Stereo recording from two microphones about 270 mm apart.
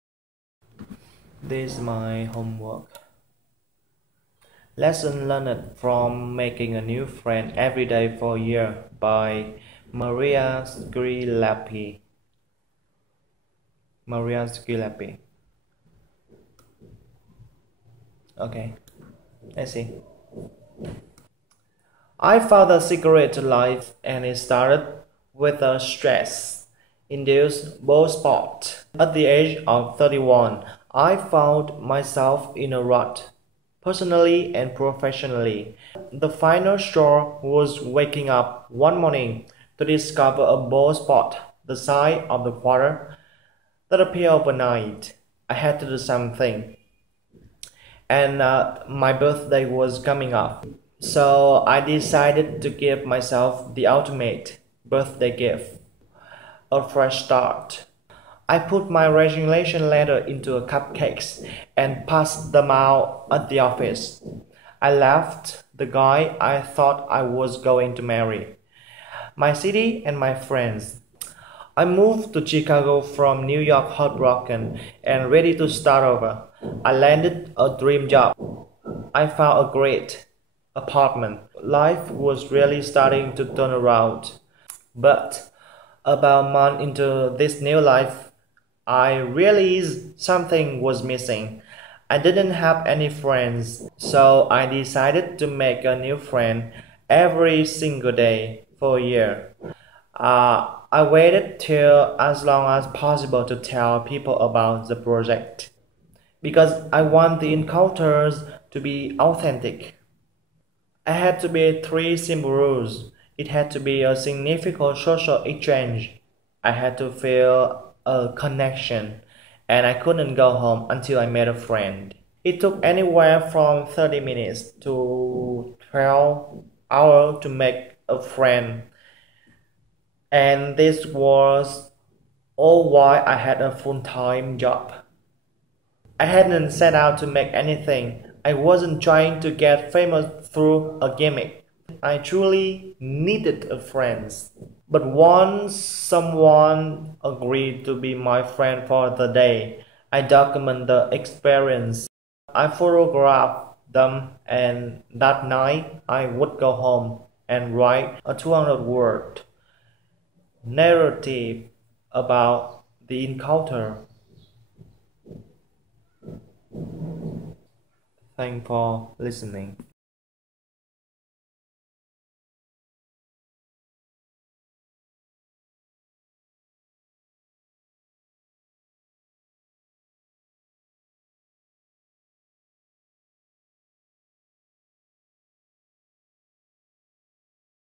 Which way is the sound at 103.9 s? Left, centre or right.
Right.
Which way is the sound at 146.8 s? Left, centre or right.
Right.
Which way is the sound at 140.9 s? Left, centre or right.
Centre.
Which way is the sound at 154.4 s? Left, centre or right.
Centre.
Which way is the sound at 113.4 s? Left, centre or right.
Centre.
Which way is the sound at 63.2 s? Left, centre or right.
Centre.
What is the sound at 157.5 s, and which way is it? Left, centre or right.
Speech, centre.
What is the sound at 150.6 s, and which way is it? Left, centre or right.
Speech, centre.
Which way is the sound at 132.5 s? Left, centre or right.
Right.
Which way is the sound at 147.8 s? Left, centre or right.
Centre.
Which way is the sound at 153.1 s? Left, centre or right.
Centre.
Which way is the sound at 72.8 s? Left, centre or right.
Right.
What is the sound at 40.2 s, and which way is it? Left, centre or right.
Speech, right.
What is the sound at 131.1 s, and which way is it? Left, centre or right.
A capella, right.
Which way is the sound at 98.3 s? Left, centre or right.
Right.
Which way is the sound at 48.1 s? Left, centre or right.
Centre.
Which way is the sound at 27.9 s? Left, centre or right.
Right.